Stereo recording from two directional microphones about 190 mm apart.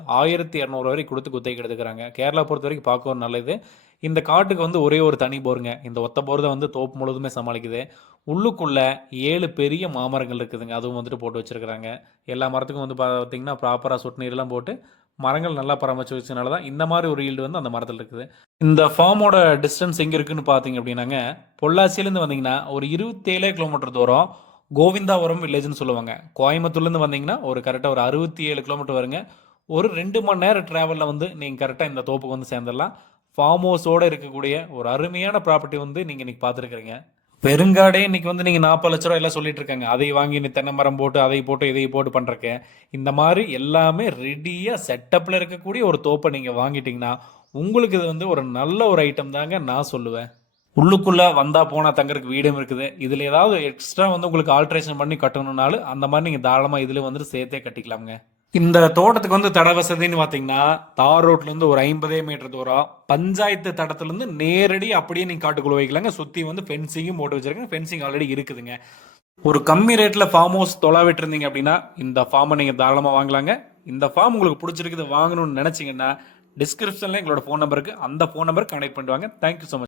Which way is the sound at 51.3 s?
45° left (ahead or behind).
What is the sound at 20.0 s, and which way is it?
A man's voice, 35° left (ahead or behind).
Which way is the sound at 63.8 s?
45° left (ahead or behind).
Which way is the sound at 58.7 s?
Centre (ahead or behind).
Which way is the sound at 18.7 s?
45° left (ahead or behind).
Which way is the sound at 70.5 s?
45° left (ahead or behind).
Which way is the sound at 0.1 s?
35° left (ahead or behind).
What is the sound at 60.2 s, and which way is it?
A man's voice, 45° left (ahead or behind).